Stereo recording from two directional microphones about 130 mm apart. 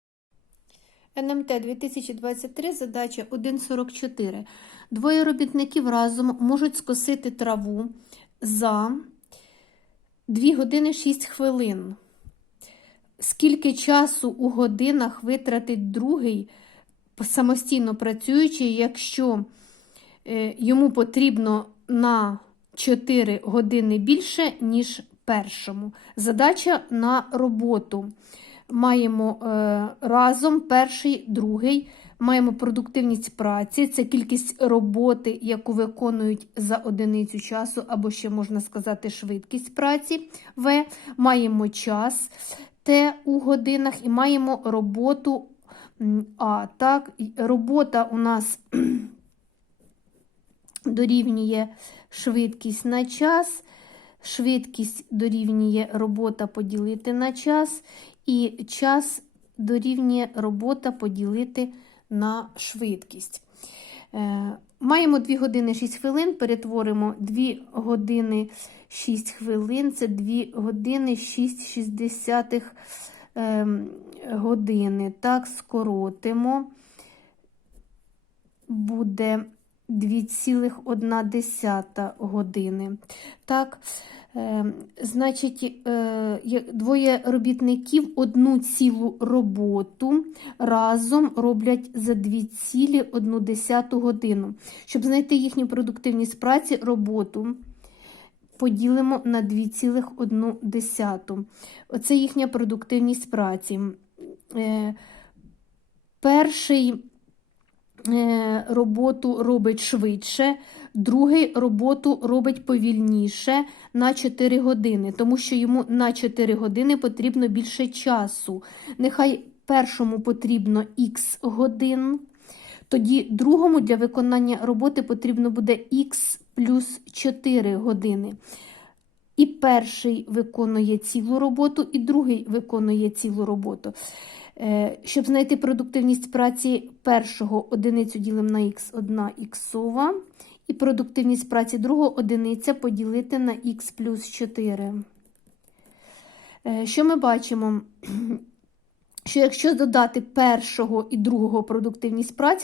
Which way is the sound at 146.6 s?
35° left (ahead or behind).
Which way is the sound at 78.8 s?
20° left (ahead or behind).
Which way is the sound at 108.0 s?
35° left (ahead or behind).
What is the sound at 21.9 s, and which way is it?
A woman's voice, 45° left (ahead or behind).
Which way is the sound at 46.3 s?
35° left (ahead or behind).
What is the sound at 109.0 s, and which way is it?
A woman's voice, 30° left (ahead or behind).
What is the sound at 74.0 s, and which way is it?
A woman's voice, 20° left (ahead or behind).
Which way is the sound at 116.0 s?
35° left (ahead or behind).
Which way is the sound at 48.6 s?
15° left (ahead or behind).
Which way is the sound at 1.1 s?
45° left (ahead or behind).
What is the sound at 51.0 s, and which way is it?
Speech, 30° left (ahead or behind).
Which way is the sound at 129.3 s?
35° left (ahead or behind).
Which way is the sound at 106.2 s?
35° left (ahead or behind).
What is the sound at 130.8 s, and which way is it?
A woman's voice, 30° left (ahead or behind).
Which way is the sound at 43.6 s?
35° left (ahead or behind).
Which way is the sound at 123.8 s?
30° left (ahead or behind).